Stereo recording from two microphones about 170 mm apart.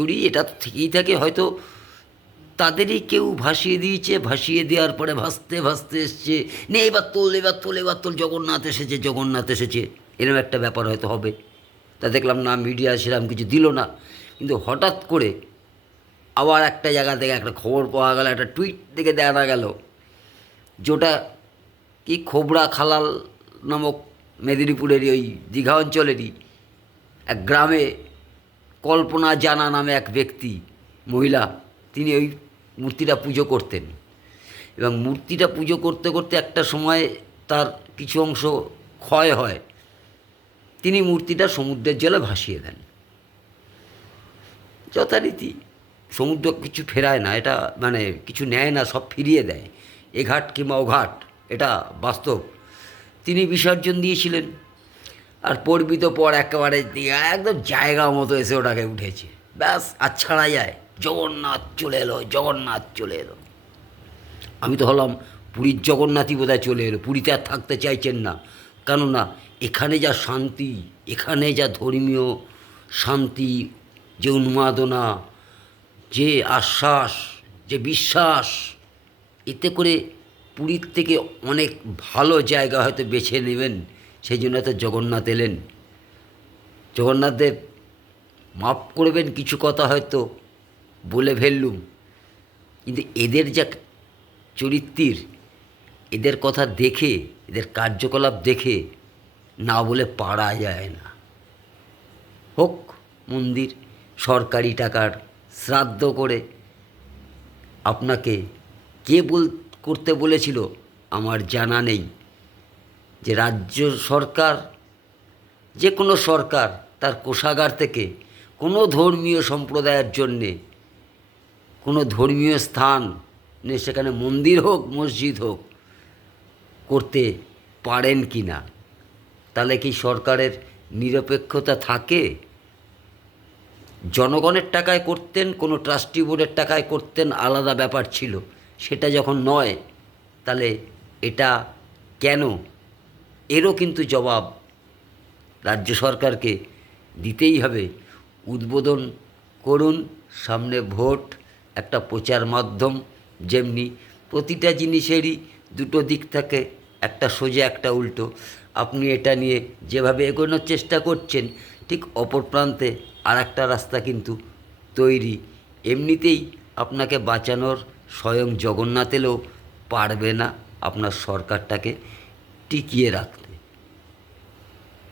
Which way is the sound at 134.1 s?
15° left (ahead or behind).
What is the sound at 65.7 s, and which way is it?
A man's voice, 10° left (ahead or behind).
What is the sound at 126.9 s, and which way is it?
A man's voice, 15° left (ahead or behind).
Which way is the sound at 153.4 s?
10° left (ahead or behind).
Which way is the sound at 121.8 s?
10° left (ahead or behind).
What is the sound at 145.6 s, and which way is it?
A man's voice, 10° left (ahead or behind).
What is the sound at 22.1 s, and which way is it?
A man's voice, 10° left (ahead or behind).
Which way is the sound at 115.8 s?
10° left (ahead or behind).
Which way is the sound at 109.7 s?
15° left (ahead or behind).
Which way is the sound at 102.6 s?
10° left (ahead or behind).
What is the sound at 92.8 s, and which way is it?
A man's voice, 10° left (ahead or behind).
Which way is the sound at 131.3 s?
10° left (ahead or behind).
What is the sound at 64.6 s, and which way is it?
Speech, 10° left (ahead or behind).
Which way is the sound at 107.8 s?
15° left (ahead or behind).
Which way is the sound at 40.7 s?
15° left (ahead or behind).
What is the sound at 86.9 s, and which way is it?
A man's voice, 10° left (ahead or behind).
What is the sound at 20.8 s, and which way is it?
A man's voice, 10° left (ahead or behind).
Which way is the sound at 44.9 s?
15° left (ahead or behind).